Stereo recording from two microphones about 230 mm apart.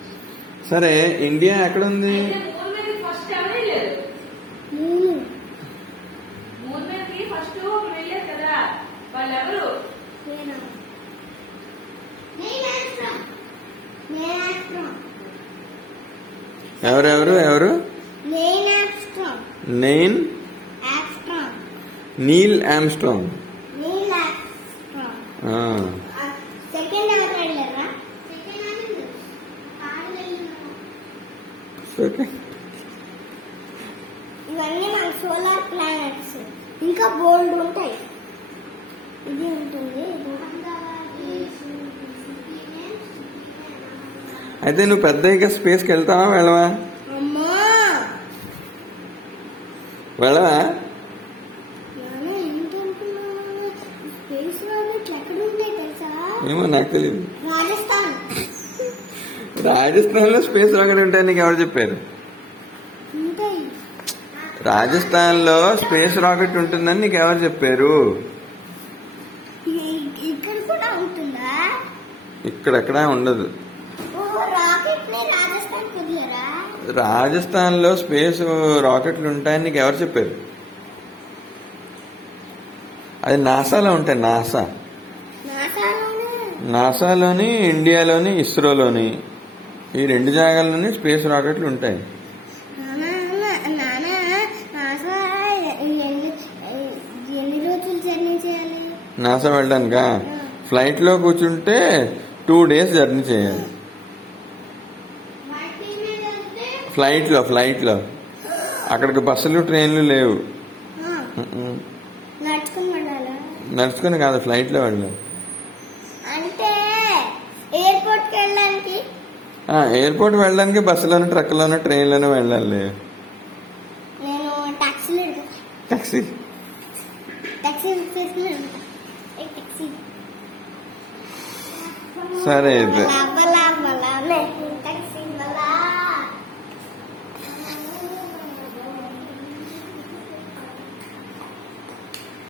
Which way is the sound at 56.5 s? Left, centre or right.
Right.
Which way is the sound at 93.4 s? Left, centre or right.
Centre.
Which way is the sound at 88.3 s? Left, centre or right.
Right.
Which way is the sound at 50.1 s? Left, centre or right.
Centre.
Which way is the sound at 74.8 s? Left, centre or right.
Centre.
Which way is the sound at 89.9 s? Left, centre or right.
Centre.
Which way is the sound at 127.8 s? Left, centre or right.
Centre.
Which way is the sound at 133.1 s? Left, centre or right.
Right.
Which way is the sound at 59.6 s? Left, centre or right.
Right.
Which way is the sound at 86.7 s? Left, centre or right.
Centre.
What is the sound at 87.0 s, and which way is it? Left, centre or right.
Mantra, right.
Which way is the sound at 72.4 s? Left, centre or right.
Centre.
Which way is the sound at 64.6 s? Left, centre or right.
Centre.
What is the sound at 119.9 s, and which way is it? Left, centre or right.
Speech, centre.